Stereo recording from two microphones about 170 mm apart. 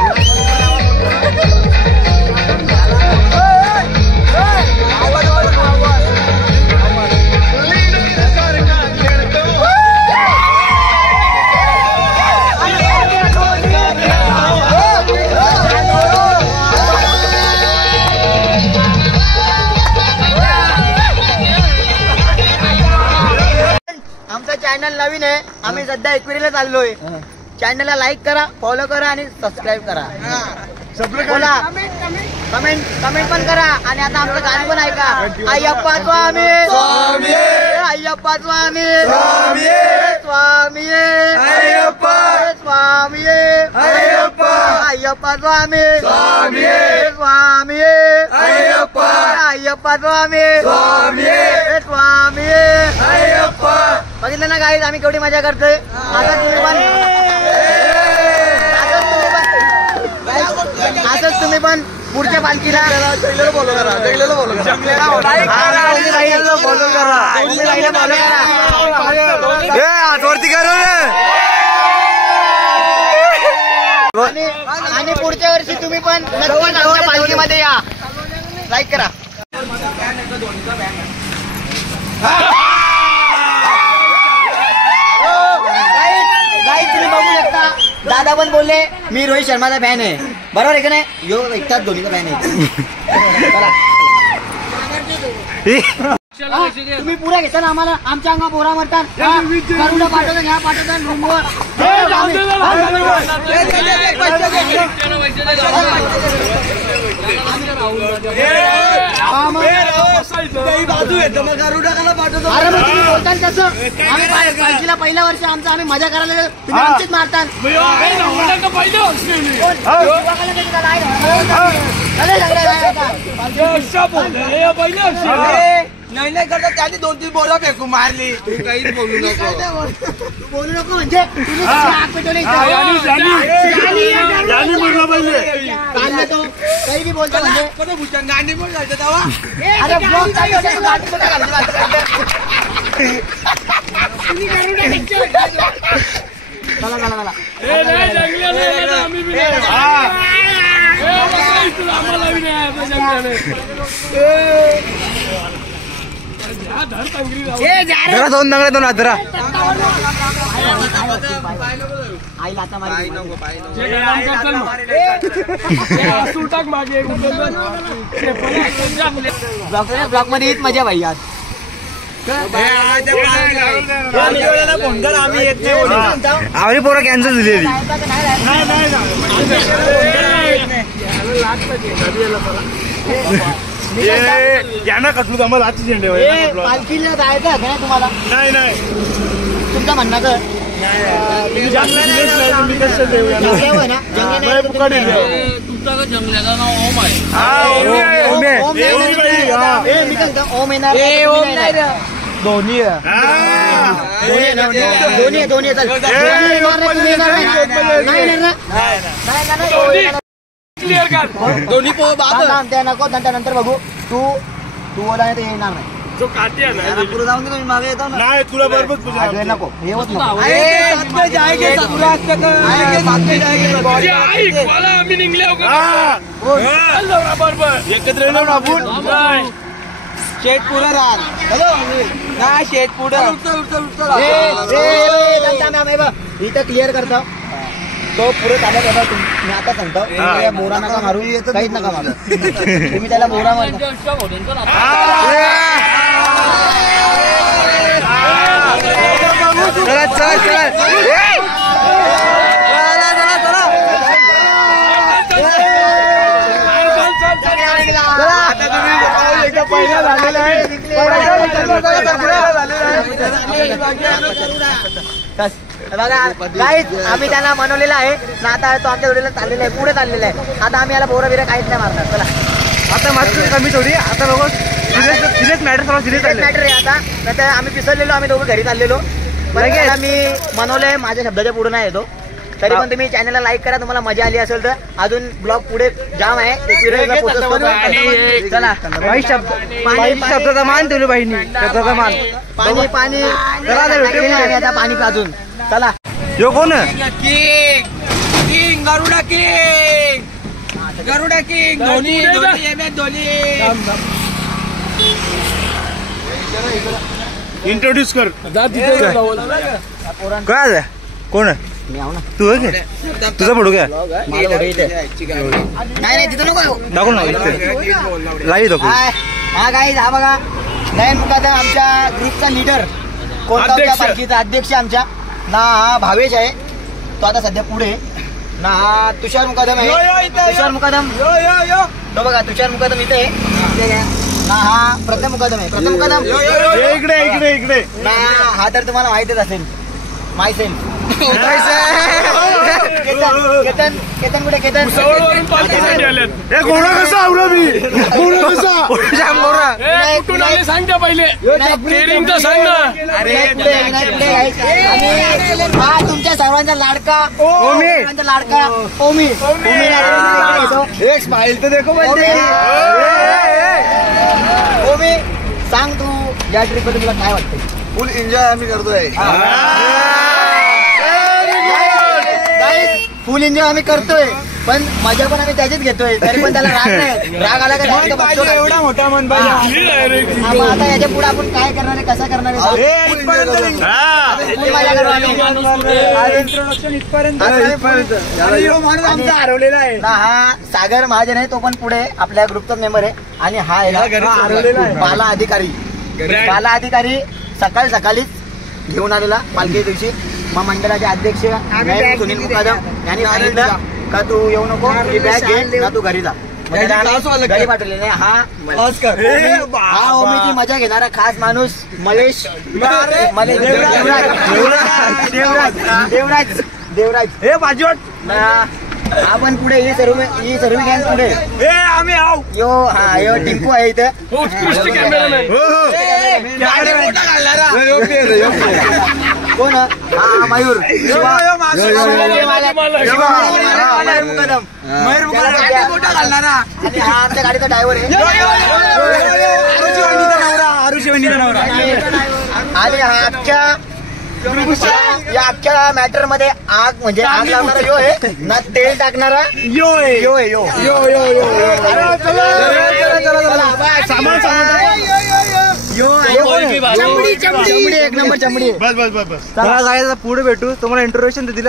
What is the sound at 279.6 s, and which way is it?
A man's voice, 5° left (ahead or behind).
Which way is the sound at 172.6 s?
85° right.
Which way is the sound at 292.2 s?
35° right (ahead or behind).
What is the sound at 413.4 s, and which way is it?
A man's voice, 40° left (ahead or behind).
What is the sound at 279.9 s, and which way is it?
Speech, 15° right (ahead or behind).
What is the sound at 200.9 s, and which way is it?
Speech, 35° left (ahead or behind).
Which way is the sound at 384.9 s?
45° left (ahead or behind).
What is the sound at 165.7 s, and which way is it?
Speech, centre (ahead or behind).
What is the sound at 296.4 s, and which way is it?
Speech, 10° right (ahead or behind).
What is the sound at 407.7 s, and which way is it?
Speech, 25° right (ahead or behind).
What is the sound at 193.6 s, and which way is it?
Speech, 45° left (ahead or behind).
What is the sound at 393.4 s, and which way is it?
Speech, 20° right (ahead or behind).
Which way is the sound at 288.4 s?
15° right (ahead or behind).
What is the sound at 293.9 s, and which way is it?
A man's voice, 10° left (ahead or behind).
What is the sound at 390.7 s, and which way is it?
Speech, 50° right (ahead or behind).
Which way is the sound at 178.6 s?
40° right (ahead or behind).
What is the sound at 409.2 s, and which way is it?
Speech, 75° left (ahead or behind).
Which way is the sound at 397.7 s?
20° right (ahead or behind).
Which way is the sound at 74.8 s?
20° right (ahead or behind).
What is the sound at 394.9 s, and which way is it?
Speech, 25° right (ahead or behind).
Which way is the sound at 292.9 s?
10° right (ahead or behind).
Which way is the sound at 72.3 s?
Centre (ahead or behind).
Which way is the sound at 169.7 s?
Centre (ahead or behind).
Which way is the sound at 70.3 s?
5° right (ahead or behind).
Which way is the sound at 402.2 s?
15° left (ahead or behind).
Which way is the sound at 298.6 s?
40° right (ahead or behind).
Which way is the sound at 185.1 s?
35° right (ahead or behind).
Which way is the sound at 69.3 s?
20° right (ahead or behind).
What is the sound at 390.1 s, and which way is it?
Speech, 35° right (ahead or behind).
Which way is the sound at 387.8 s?
75° left (ahead or behind).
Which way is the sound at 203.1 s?
60° left (ahead or behind).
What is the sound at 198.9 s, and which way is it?
Speech, 40° right (ahead or behind).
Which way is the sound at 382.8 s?
25° left (ahead or behind).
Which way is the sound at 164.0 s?
20° right (ahead or behind).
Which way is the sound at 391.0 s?
30° right (ahead or behind).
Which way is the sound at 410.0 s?
45° left (ahead or behind).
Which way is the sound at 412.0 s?
90° right.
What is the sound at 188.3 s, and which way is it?
Speech, 35° right (ahead or behind).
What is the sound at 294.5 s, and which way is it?
Speech, 15° right (ahead or behind).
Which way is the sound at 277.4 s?
10° right (ahead or behind).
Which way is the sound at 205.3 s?
90° right.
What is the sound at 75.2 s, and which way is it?
Speech, 5° right (ahead or behind).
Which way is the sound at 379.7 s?
55° right (ahead or behind).